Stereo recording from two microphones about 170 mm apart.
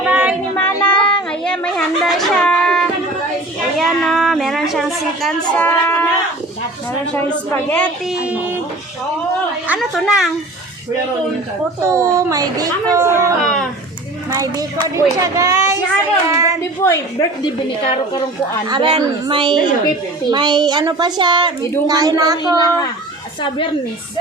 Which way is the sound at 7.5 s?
10° left (ahead or behind).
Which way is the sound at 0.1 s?
5° right (ahead or behind).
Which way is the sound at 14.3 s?
20° right (ahead or behind).